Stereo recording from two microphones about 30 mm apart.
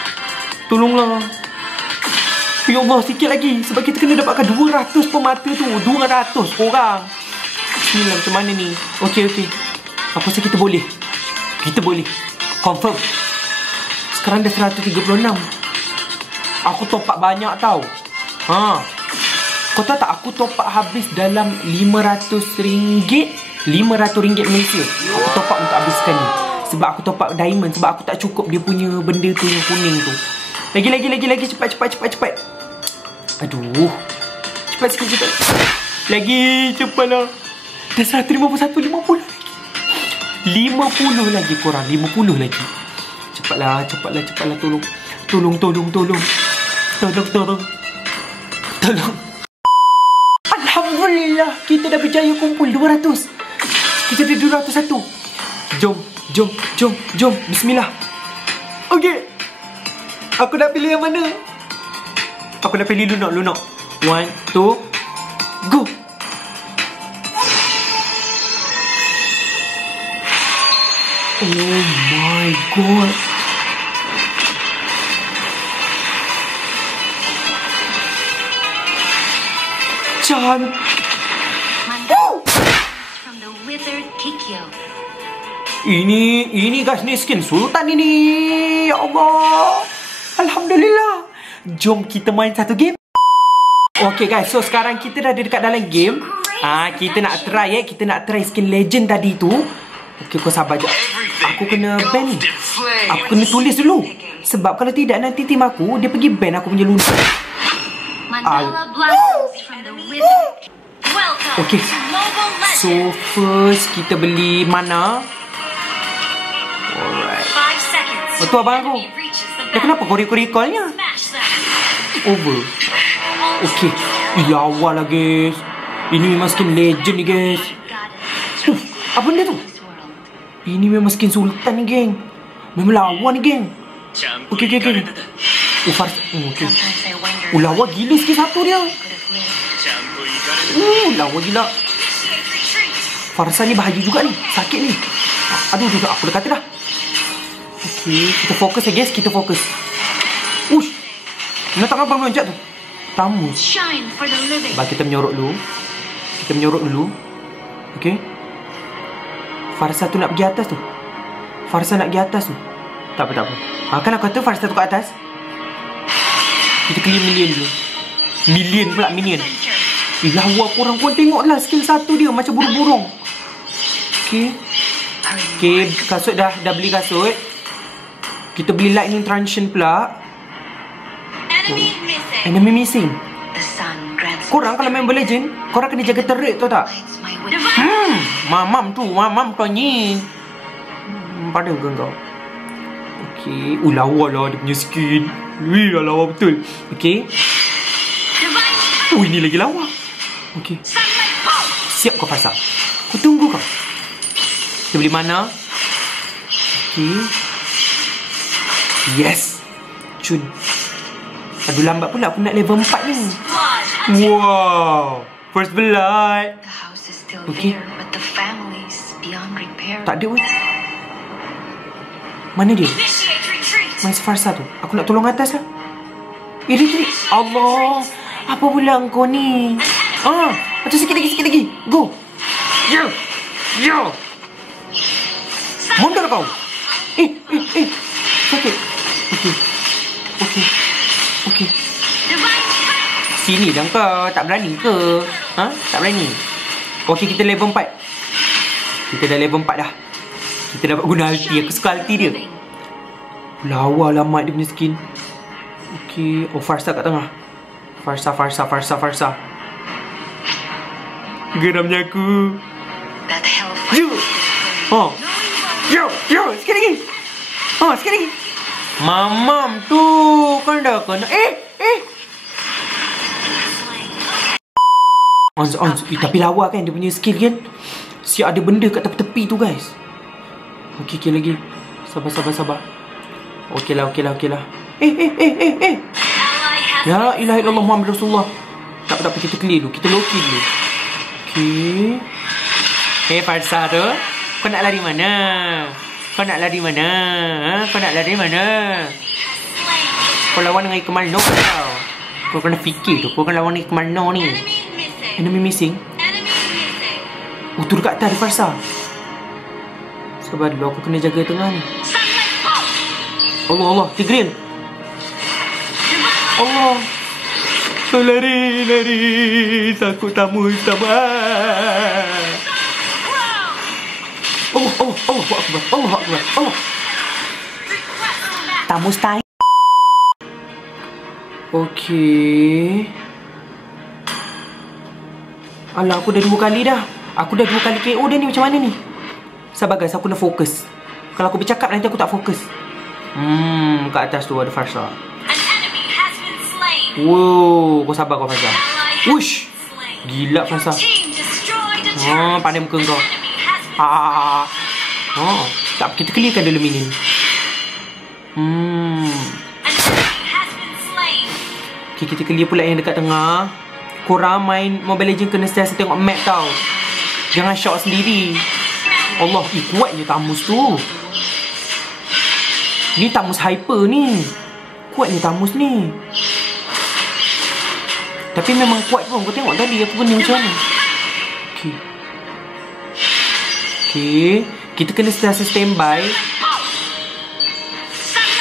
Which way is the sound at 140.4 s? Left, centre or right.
Right.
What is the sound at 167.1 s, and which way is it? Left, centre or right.
Speech, right.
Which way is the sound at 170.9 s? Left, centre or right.
Right.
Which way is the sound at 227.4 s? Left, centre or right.
Right.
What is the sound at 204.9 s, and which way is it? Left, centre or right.
Speech, right.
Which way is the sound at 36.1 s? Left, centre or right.
Centre.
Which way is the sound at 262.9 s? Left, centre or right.
Right.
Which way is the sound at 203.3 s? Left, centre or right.
Right.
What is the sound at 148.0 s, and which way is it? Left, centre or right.
Speech, right.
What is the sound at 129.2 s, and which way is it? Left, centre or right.
Speech, centre.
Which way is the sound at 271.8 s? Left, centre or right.
Centre.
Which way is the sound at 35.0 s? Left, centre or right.
Right.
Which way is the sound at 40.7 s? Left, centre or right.
Right.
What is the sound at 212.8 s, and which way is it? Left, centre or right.
Speech, right.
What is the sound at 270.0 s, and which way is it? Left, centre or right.
Speech, centre.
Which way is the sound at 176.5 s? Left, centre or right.
Right.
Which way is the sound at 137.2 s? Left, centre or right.
Right.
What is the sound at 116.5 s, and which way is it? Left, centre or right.
Music, right.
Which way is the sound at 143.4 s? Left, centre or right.
Centre.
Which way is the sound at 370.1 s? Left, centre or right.
Centre.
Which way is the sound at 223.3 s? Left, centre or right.
Right.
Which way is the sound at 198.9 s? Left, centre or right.
Right.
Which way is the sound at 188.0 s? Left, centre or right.
Right.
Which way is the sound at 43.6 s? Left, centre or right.
Centre.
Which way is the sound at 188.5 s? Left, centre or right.
Centre.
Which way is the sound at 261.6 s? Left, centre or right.
Centre.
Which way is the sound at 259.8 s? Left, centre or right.
Right.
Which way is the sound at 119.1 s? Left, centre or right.
Right.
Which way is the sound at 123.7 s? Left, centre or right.
Centre.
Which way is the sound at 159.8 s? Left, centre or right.
Centre.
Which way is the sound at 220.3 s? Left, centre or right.
Right.